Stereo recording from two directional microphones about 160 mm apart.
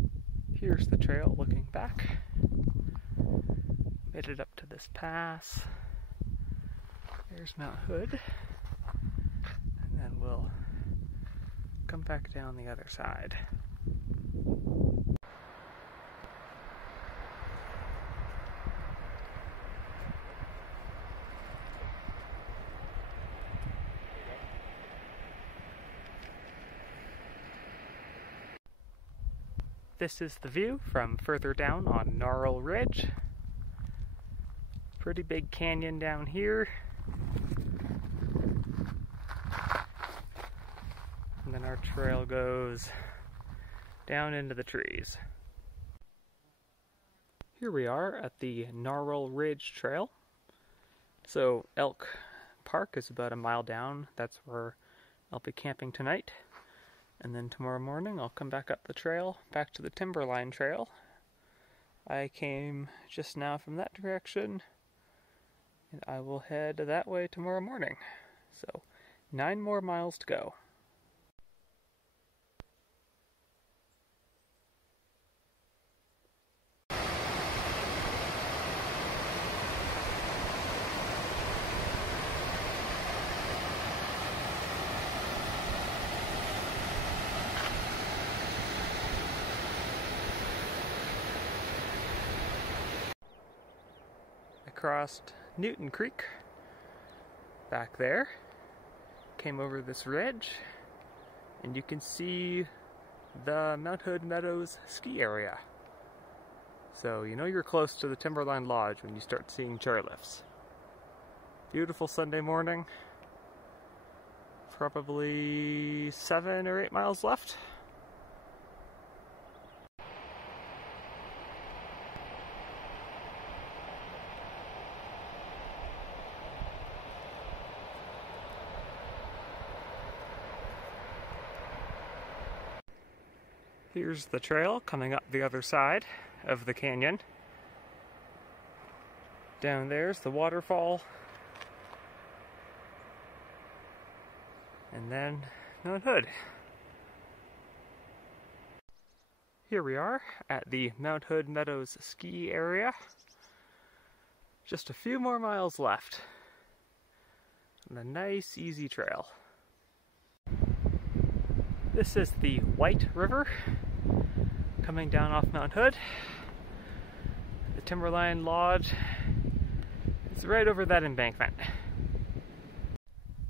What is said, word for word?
Here's the trail looking back. Made it up to this pass. There's Mount Hood. And then we'll come back down the other side. This is the view from further down on Gnarl Ridge. Pretty big canyon down here. And then our trail goes down into the trees. Here we are at the Gnarl Ridge Trail. So Elk Park is about a mile down. That's where I'll be camping tonight. And then tomorrow morning I'll come back up the trail, back to the Timberline Trail. I came just now from that direction, and I will head that way tomorrow morning. So, nine more miles to go. Crossed Newton Creek back there, came over this ridge, and you can see the Mount Hood Meadows ski area. So you know you're close to the Timberline Lodge when you start seeing chairlifts. Beautiful Sunday morning. Probably seven or eight miles left. Here's the trail coming up the other side of the canyon. Down there's the waterfall. And then Mount Hood. Here we are at the Mount Hood Meadows ski area. Just a few more miles left. And a nice easy trail. This is the White River coming down off Mount Hood. The Timberline Lodge is right over that embankment.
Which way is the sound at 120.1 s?
60° left (ahead or behind).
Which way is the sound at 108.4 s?
15° left (ahead or behind).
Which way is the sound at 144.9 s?
10° left (ahead or behind).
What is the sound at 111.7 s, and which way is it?
Speech, 20° left (ahead or behind).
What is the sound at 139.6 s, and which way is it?
Speech, 5° left (ahead or behind).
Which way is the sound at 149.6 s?
10° left (ahead or behind).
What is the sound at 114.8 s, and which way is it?
Speech, 20° left (ahead or behind).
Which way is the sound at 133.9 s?
Centre (ahead or behind).